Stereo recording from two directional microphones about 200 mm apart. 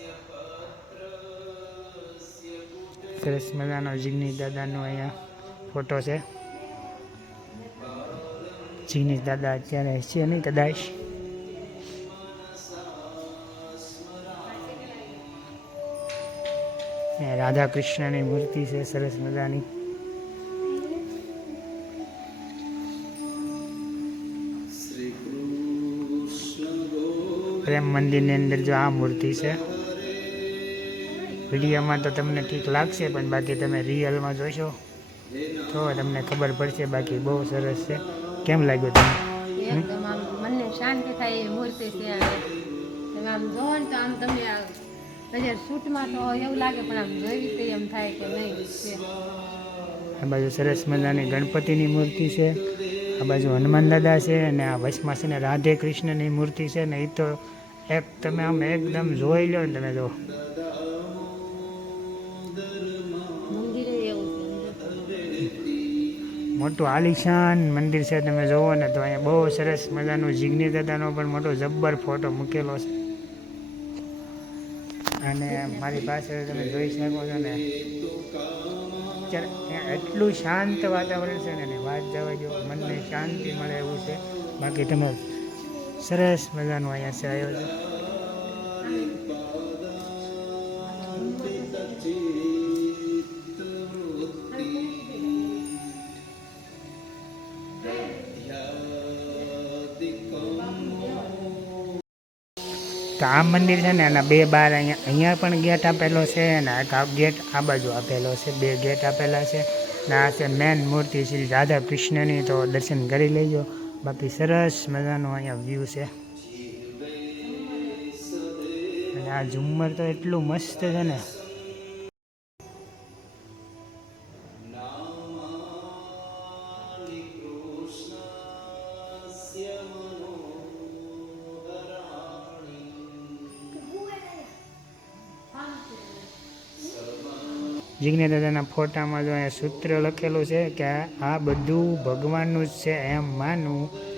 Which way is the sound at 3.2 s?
5° right (ahead or behind).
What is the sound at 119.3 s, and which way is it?
Speech, 5° left (ahead or behind).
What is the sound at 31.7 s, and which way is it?
Speech, centre (ahead or behind).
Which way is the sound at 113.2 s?
15° right (ahead or behind).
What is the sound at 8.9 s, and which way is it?
Speech, 5° left (ahead or behind).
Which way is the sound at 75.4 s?
10° left (ahead or behind).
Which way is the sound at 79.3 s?
5° left (ahead or behind).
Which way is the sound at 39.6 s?
Centre (ahead or behind).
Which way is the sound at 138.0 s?
5° right (ahead or behind).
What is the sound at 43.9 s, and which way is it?
Speech, 55° left (ahead or behind).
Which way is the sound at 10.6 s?
5° left (ahead or behind).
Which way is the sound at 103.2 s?
Centre (ahead or behind).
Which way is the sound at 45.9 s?
10° left (ahead or behind).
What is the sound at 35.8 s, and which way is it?
Speech, 5° right (ahead or behind).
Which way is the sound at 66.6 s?
Centre (ahead or behind).